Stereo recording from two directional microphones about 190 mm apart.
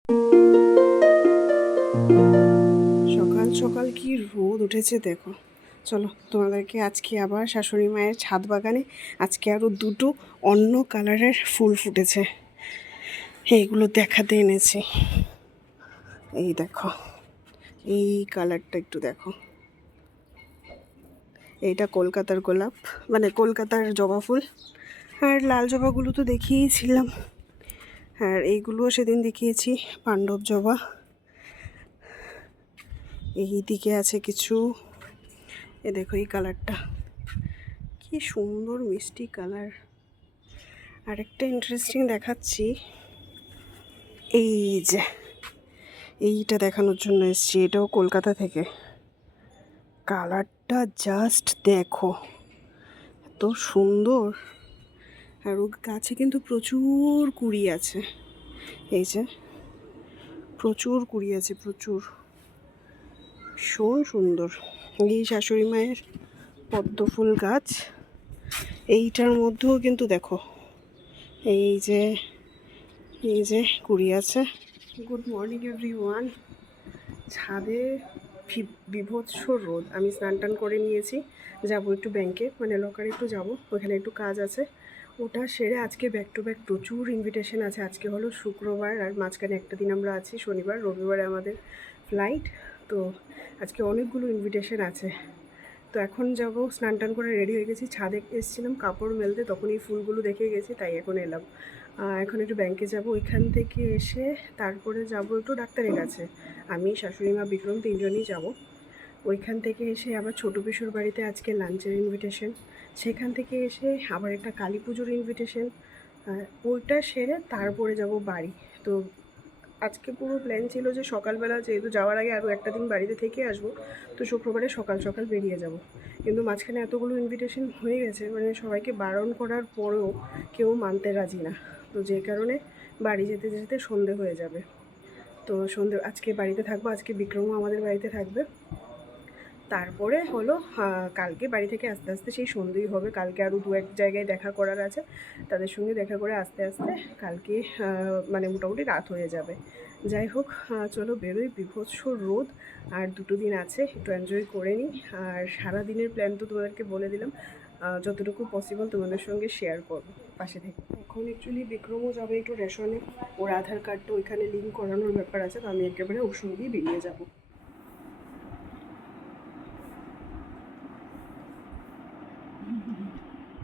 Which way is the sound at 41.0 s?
5° right (ahead or behind).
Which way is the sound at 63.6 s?
15° right (ahead or behind).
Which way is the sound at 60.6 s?
Centre (ahead or behind).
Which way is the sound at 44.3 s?
15° right (ahead or behind).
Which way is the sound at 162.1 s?
5° right (ahead or behind).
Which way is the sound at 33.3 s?
Centre (ahead or behind).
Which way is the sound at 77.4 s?
10° right (ahead or behind).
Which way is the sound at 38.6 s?
20° left (ahead or behind).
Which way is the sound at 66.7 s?
25° right (ahead or behind).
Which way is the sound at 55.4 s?
15° left (ahead or behind).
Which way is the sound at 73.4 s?
Centre (ahead or behind).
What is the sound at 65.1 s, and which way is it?
Speech, centre (ahead or behind).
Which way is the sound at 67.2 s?
10° right (ahead or behind).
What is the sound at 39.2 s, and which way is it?
Speech, 5° left (ahead or behind).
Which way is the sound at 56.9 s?
15° left (ahead or behind).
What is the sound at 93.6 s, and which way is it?
Speech, 5° right (ahead or behind).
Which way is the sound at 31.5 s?
5° right (ahead or behind).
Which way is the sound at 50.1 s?
Centre (ahead or behind).